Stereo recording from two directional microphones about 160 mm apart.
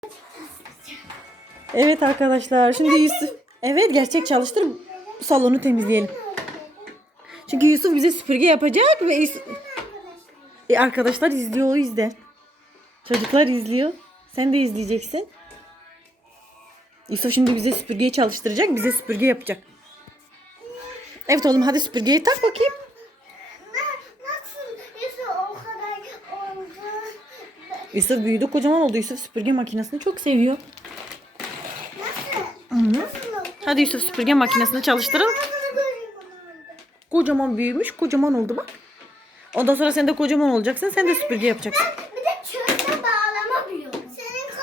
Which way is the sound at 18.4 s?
15° right (ahead or behind).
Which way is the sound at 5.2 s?
15° right (ahead or behind).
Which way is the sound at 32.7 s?
Centre (ahead or behind).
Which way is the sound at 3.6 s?
20° right (ahead or behind).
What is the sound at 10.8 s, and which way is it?
A woman's voice, 5° right (ahead or behind).